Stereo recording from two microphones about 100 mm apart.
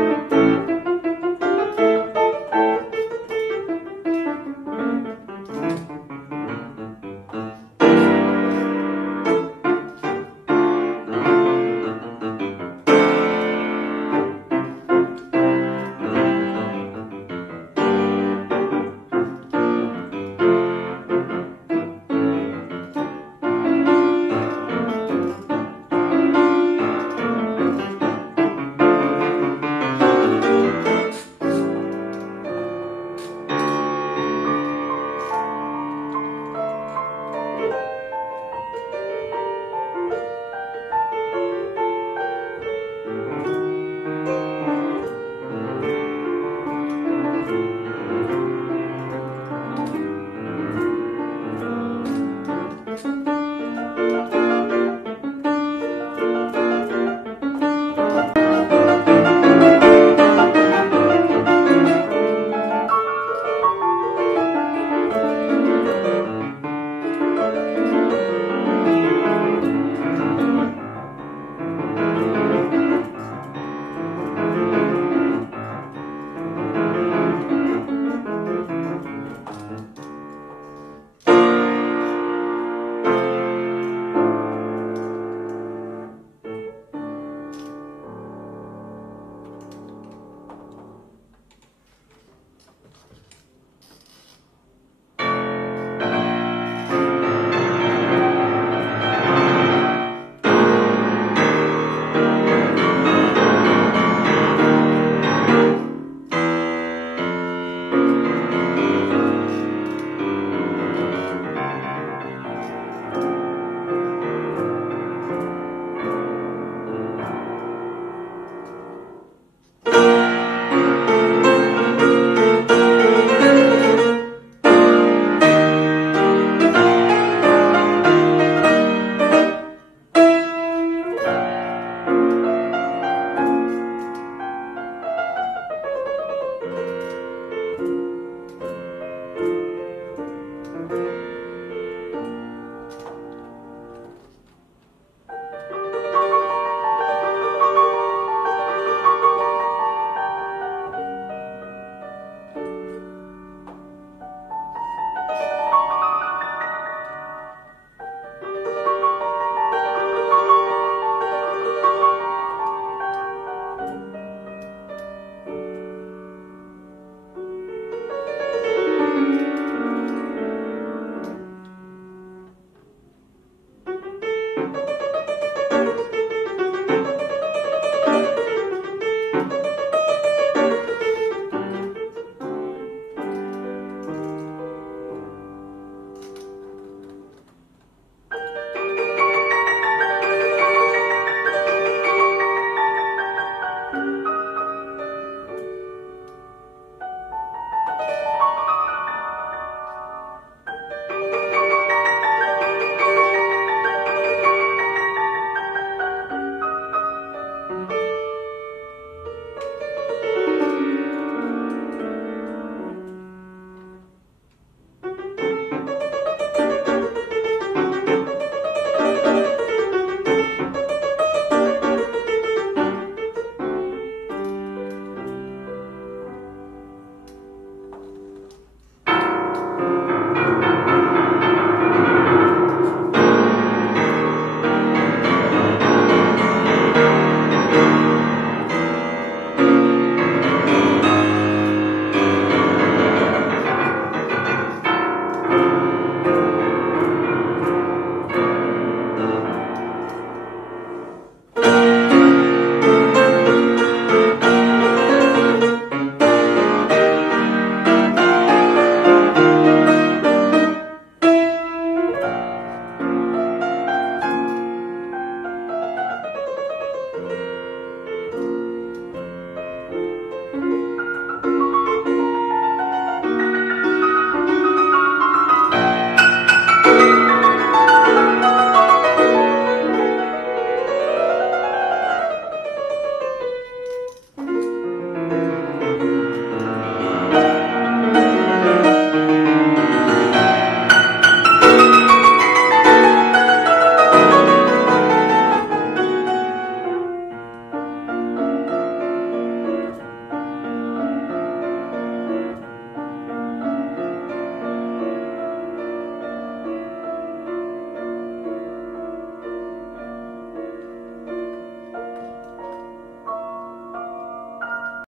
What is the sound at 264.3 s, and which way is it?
Music, 20° right (ahead or behind).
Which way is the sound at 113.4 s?
20° right (ahead or behind).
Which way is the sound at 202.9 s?
10° right (ahead or behind).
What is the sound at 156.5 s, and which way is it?
Marimba, 20° right (ahead or behind).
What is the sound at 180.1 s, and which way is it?
Music, 10° right (ahead or behind).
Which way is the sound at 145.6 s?
15° right (ahead or behind).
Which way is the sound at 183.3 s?
15° right (ahead or behind).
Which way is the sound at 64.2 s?
10° right (ahead or behind).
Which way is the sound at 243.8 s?
15° right (ahead or behind).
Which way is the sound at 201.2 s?
15° right (ahead or behind).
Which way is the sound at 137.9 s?
10° right (ahead or behind).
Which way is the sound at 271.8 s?
5° right (ahead or behind).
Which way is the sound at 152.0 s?
15° right (ahead or behind).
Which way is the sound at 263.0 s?
15° right (ahead or behind).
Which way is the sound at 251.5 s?
10° right (ahead or behind).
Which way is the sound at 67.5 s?
15° right (ahead or behind).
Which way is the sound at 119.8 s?
10° right (ahead or behind).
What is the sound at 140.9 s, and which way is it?
Music, 10° right (ahead or behind).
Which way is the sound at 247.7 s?
15° right (ahead or behind).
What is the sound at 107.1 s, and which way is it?
Music, 10° right (ahead or behind).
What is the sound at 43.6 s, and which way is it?
Music, 10° right (ahead or behind).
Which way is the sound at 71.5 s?
15° right (ahead or behind).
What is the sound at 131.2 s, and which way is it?
Music, 15° right (ahead or behind).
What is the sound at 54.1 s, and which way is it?
Music, 15° right (ahead or behind).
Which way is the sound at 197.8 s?
10° right (ahead or behind).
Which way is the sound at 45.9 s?
5° right (ahead or behind).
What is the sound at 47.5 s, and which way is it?
Music, 5° right (ahead or behind).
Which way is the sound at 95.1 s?
15° right (ahead or behind).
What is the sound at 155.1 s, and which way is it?
Music, 10° right (ahead or behind).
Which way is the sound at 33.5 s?
15° right (ahead or behind).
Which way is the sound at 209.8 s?
15° right (ahead or behind).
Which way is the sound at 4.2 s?
15° right (ahead or behind).